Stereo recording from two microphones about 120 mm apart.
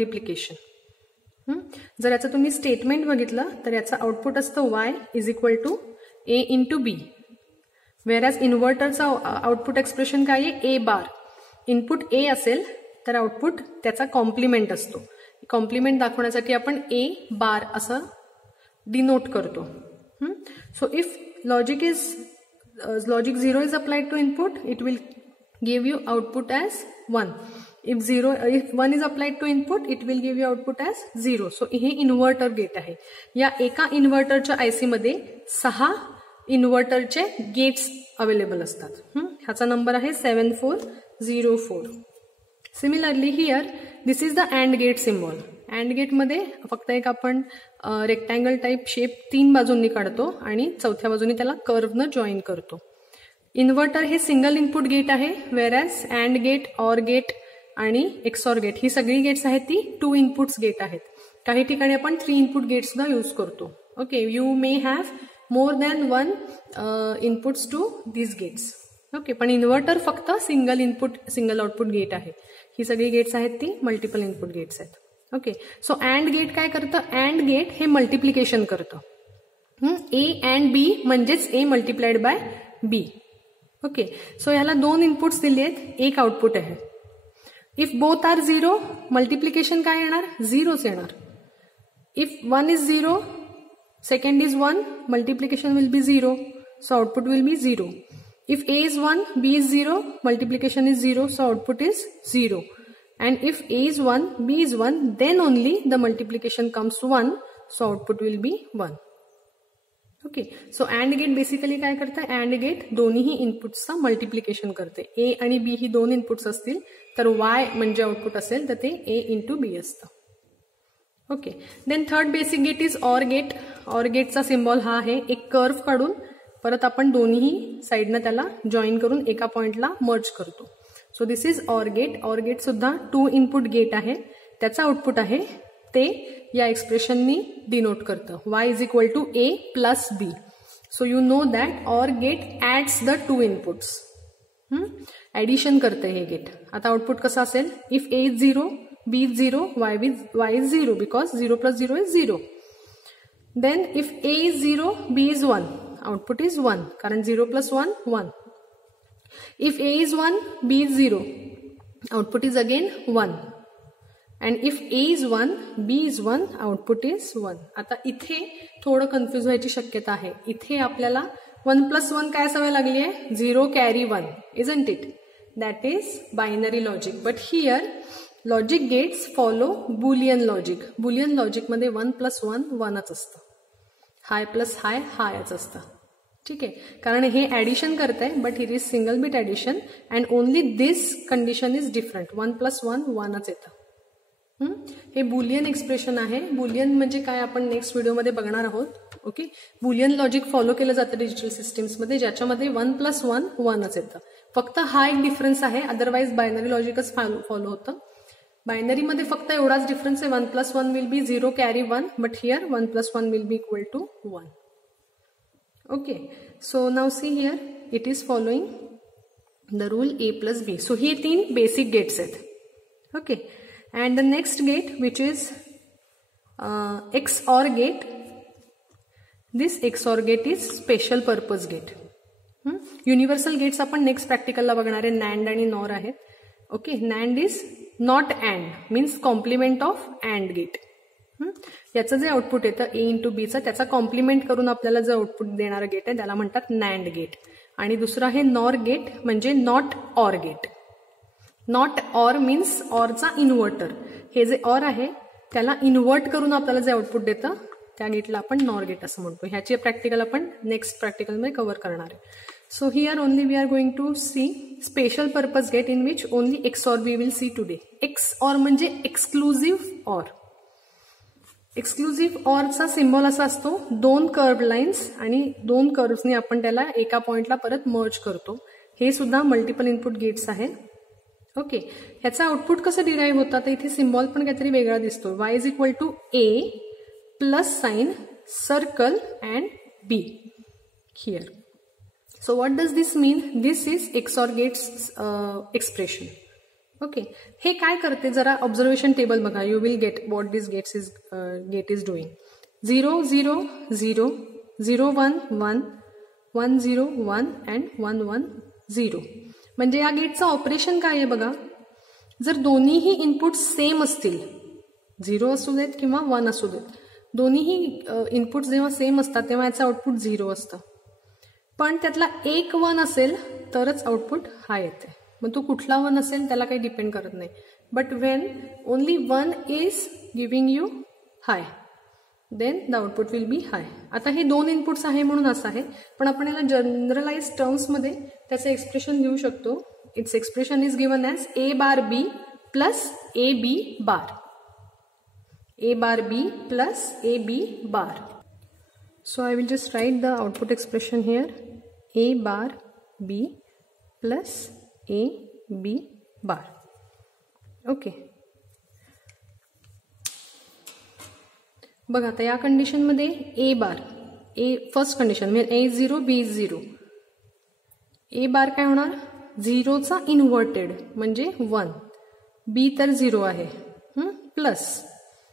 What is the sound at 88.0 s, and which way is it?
A woman's voice, 20° right (ahead or behind).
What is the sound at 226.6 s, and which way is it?
A woman's voice, 20° right (ahead or behind).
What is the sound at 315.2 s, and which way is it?
A woman's voice, 30° right (ahead or behind).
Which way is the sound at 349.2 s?
15° right (ahead or behind).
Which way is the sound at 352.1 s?
15° right (ahead or behind).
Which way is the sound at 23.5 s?
15° left (ahead or behind).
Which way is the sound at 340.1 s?
25° right (ahead or behind).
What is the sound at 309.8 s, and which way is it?
A woman's voice, 30° right (ahead or behind).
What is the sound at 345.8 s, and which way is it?
A woman's voice, 30° right (ahead or behind).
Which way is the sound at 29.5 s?
15° right (ahead or behind).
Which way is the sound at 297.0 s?
30° right (ahead or behind).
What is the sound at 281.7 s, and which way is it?
A woman's voice, 25° right (ahead or behind).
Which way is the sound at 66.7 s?
30° right (ahead or behind).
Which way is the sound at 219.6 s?
30° right (ahead or behind).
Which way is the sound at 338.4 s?
45° right (ahead or behind).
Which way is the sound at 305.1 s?
30° right (ahead or behind).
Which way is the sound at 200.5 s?
20° right (ahead or behind).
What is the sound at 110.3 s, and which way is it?
A woman's voice, 20° right (ahead or behind).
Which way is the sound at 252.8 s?
25° right (ahead or behind).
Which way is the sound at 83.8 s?
15° right (ahead or behind).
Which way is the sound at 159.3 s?
30° right (ahead or behind).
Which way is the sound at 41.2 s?
45° right (ahead or behind).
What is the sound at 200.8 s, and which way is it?
A woman's voice, 40° right (ahead or behind).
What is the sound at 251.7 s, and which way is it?
A woman's voice, 15° right (ahead or behind).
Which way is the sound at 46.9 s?
10° right (ahead or behind).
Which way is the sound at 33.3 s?
5° right (ahead or behind).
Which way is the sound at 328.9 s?
25° right (ahead or behind).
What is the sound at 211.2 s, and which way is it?
A woman's voice, 25° right (ahead or behind).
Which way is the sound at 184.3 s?
30° right (ahead or behind).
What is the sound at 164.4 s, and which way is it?
A woman's voice, 25° right (ahead or behind).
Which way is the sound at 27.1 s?
20° left (ahead or behind).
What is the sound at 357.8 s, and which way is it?
Speech, 20° right (ahead or behind).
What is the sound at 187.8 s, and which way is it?
A woman's voice, 30° right (ahead or behind).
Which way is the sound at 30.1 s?
25° right (ahead or behind).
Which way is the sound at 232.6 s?
15° right (ahead or behind).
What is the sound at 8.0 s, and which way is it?
A woman's voice, 10° left (ahead or behind).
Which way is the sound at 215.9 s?
20° right (ahead or behind).